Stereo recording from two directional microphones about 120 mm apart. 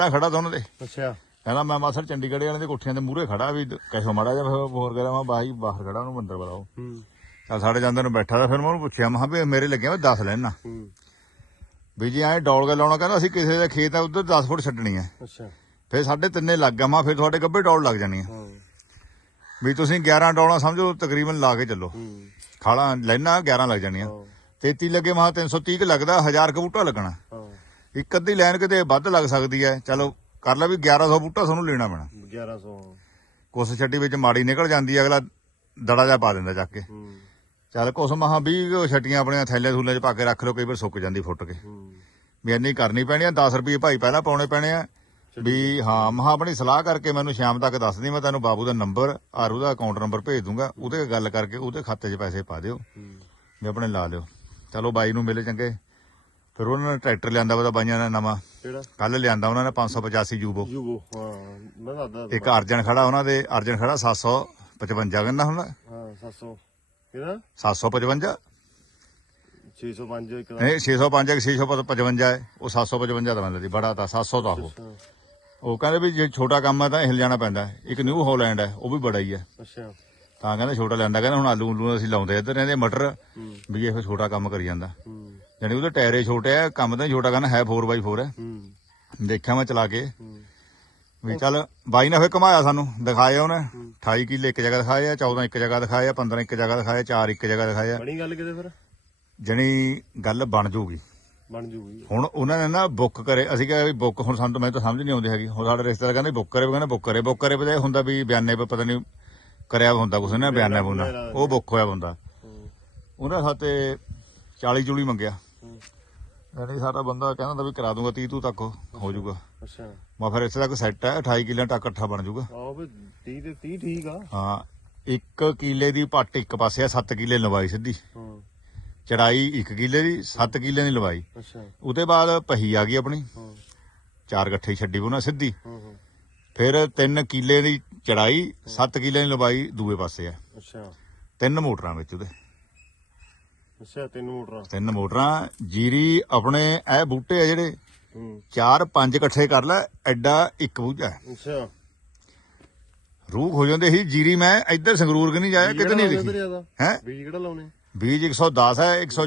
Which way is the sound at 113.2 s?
45° left (ahead or behind).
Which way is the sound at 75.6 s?
50° left (ahead or behind).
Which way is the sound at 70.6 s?
30° left (ahead or behind).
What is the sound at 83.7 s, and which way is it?
A man's voice, 50° left (ahead or behind).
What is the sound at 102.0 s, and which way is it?
A man's voice, 30° left (ahead or behind).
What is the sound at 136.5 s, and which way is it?
A man's voice, 40° left (ahead or behind).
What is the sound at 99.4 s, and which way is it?
A man's voice, 25° left (ahead or behind).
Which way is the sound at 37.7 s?
40° left (ahead or behind).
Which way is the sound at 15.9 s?
40° left (ahead or behind).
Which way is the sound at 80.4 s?
45° left (ahead or behind).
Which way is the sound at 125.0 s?
50° left (ahead or behind).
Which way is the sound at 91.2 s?
35° left (ahead or behind).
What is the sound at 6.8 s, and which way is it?
Speech, centre (ahead or behind).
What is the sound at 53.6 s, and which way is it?
A man's voice, 50° left (ahead or behind).